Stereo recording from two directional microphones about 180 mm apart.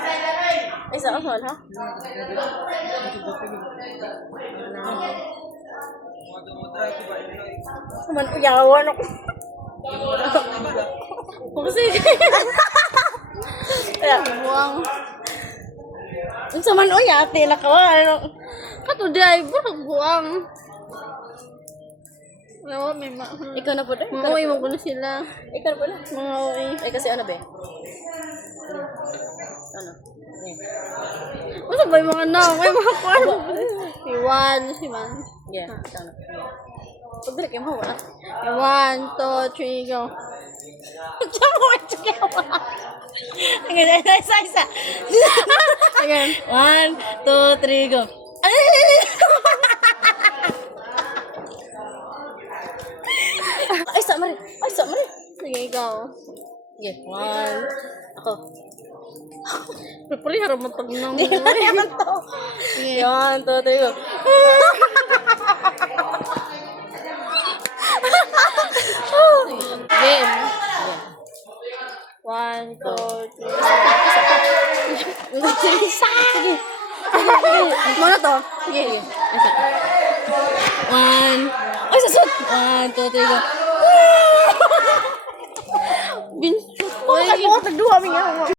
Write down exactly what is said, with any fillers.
Isa on ha? Man uyawan ako. Kasi ya, buang. Unsa man uyate na kawan. Kato driver buang. No, may ma. Ikaw na po dai. Mga uwi mo ko na sila. Ikaw na po na. Mga uwi. Ay kasi ano be? Ano? Ano ba yung mga anak? May mga kuwan. Si Juan, si Man. Yeah, ano? Pagdali kayo mo, wala. One, two, three, go. Diyan mo, ito kayo. Again, isa, isa. Again. One, two, three, go. Ay, sa mari. Ay, sa mari. Sige, go. Yeah, one. Ako. Puli harap matag nang. Hindi naman to. One, two, three, go. Game. One, two, three. Sige. Sige. Mana to? Sige. One. Ay, sasut. One, two, three, go. Bin. Ay, ako tagduha mi nga.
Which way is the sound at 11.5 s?
10° right (ahead or behind).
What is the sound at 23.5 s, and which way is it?
Speech, 20° left (ahead or behind).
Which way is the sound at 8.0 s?
15° left (ahead or behind).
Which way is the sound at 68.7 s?
15° left (ahead or behind).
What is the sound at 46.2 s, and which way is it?
Mantra, 45° left (ahead or behind).